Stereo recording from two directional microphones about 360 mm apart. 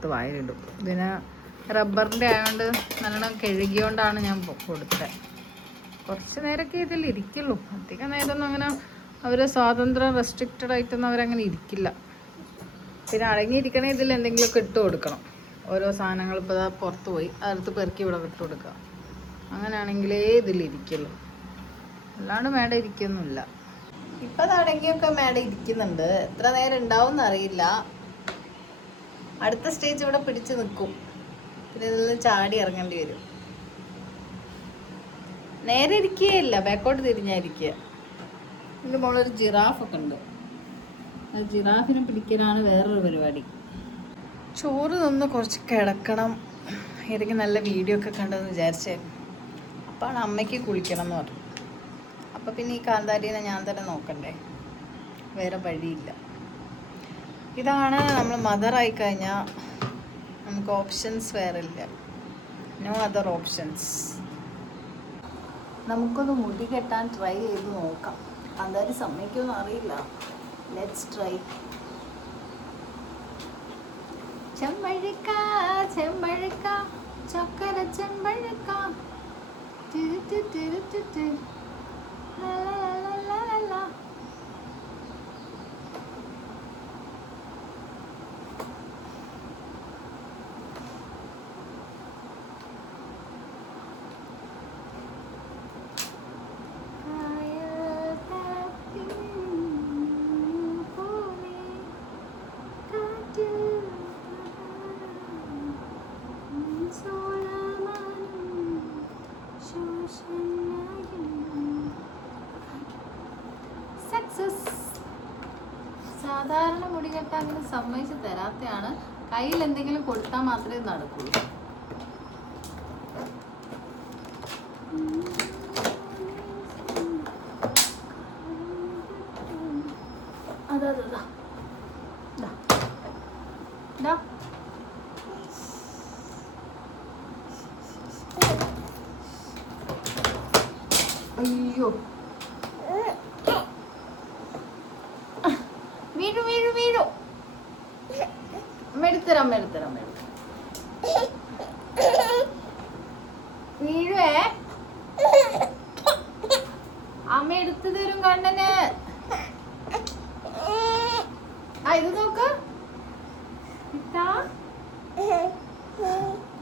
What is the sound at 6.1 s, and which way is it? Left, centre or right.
Speech, centre.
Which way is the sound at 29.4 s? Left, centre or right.
Centre.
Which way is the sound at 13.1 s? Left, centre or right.
Centre.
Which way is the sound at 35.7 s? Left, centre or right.
Centre.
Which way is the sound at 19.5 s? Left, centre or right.
Centre.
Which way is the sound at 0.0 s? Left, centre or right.
Centre.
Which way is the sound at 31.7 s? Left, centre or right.
Centre.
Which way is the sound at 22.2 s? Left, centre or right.
Centre.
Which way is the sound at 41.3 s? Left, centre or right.
Centre.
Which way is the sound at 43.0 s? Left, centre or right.
Left.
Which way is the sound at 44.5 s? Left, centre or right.
Centre.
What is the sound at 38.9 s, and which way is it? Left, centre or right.
A woman's voice, centre.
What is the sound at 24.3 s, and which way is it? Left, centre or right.
A woman's voice, centre.